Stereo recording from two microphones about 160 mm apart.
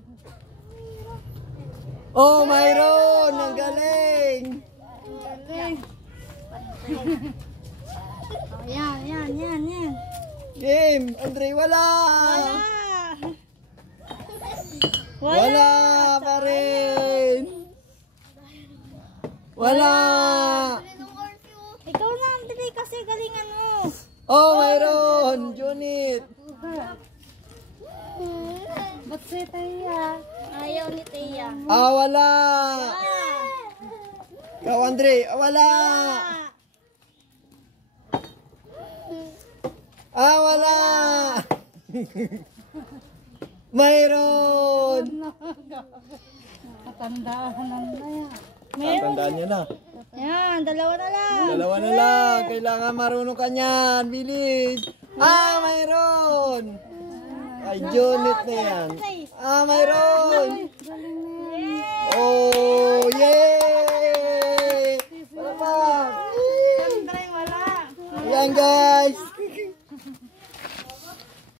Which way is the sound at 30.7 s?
5° right (ahead or behind).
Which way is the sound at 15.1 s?
55° right (ahead or behind).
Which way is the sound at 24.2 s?
35° right (ahead or behind).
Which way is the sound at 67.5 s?
45° right (ahead or behind).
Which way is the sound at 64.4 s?
30° right (ahead or behind).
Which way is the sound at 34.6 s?
55° right (ahead or behind).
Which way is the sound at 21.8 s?
55° right (ahead or behind).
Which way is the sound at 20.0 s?
30° right (ahead or behind).